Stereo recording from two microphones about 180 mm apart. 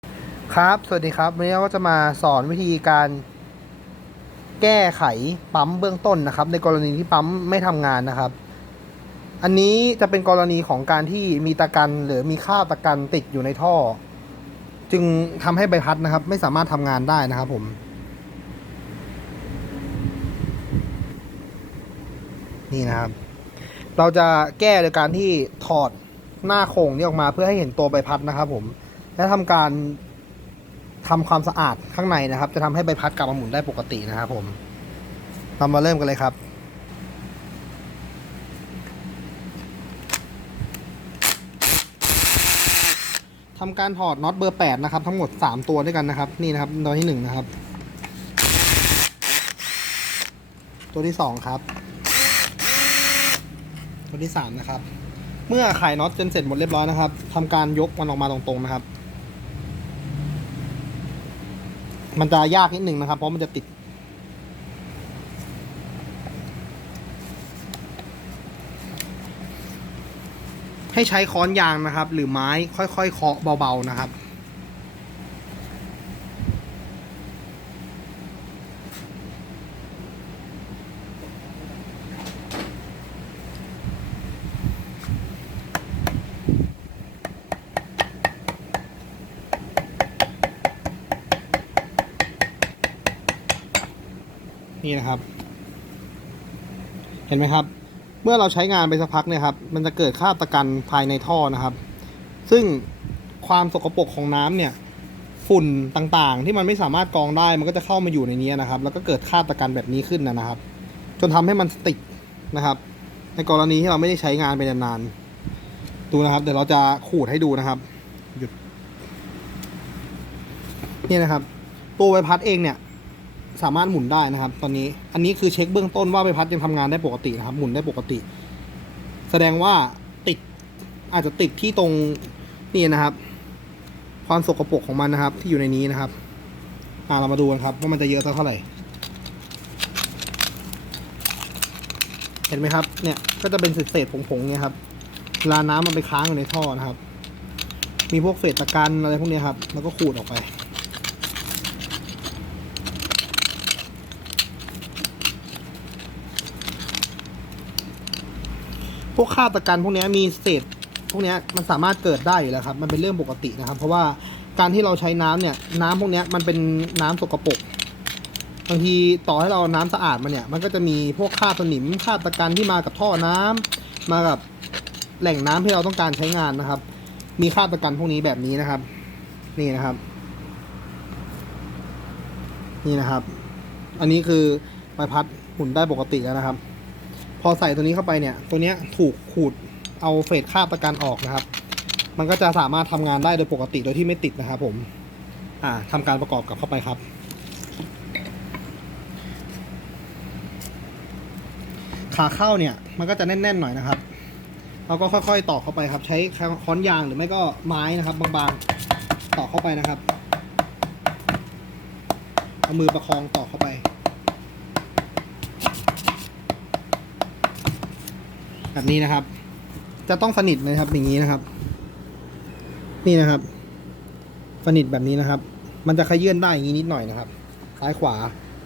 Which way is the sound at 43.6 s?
30° right (ahead or behind).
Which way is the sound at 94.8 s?
40° right (ahead or behind).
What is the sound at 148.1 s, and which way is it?
Speech, 35° right (ahead or behind).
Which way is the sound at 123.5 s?
30° right (ahead or behind).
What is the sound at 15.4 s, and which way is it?
A man's voice, 5° left (ahead or behind).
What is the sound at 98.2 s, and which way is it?
Speech, 25° right (ahead or behind).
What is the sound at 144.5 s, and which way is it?
Speech, 30° right (ahead or behind).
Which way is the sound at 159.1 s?
40° right (ahead or behind).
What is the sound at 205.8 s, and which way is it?
Speech, 45° right (ahead or behind).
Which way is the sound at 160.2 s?
35° right (ahead or behind).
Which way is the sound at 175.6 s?
35° right (ahead or behind).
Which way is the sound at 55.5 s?
45° right (ahead or behind).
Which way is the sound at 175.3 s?
20° right (ahead or behind).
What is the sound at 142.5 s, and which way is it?
Speech, 35° right (ahead or behind).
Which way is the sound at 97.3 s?
35° right (ahead or behind).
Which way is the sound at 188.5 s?
50° right (ahead or behind).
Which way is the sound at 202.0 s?
50° right (ahead or behind).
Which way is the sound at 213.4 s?
40° right (ahead or behind).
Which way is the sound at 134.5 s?
25° right (ahead or behind).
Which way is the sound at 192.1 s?
35° right (ahead or behind).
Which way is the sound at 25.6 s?
20° right (ahead or behind).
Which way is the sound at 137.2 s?
40° right (ahead or behind).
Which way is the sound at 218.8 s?
55° right (ahead or behind).